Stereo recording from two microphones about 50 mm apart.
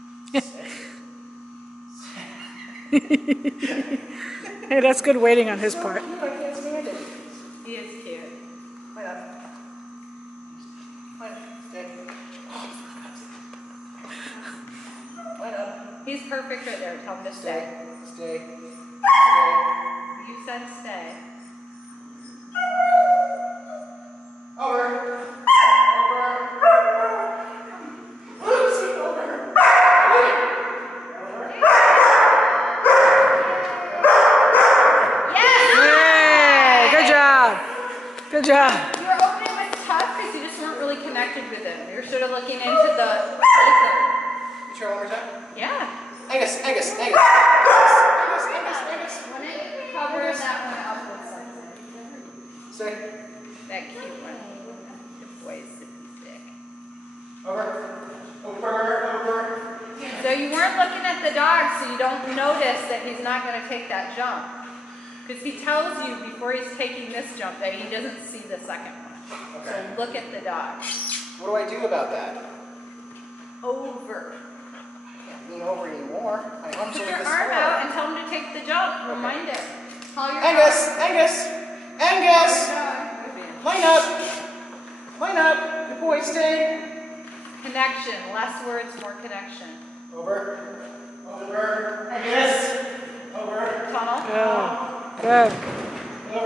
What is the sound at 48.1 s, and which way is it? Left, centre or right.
Bow-wow, centre.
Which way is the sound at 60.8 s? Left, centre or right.
Left.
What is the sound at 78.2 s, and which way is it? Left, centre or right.
Music, left.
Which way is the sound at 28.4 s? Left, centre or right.
Centre.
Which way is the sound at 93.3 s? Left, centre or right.
Centre.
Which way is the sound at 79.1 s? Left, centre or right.
Centre.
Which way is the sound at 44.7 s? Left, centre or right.
Centre.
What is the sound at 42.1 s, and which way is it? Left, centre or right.
Speech, left.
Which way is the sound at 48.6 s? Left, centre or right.
Centre.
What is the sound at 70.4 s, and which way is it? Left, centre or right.
A woman's voice, centre.